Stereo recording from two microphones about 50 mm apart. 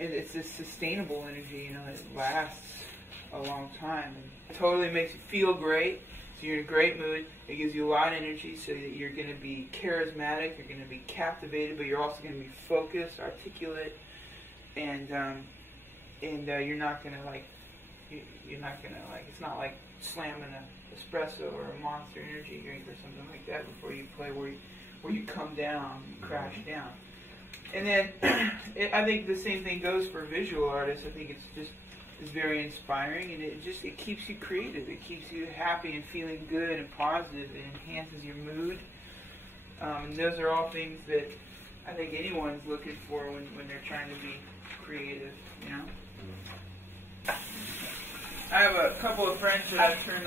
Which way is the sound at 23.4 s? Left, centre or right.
Right.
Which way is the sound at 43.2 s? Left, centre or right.
Right.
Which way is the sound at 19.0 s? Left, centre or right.
Right.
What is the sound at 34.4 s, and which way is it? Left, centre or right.
A man's voice, right.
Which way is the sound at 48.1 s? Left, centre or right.
Right.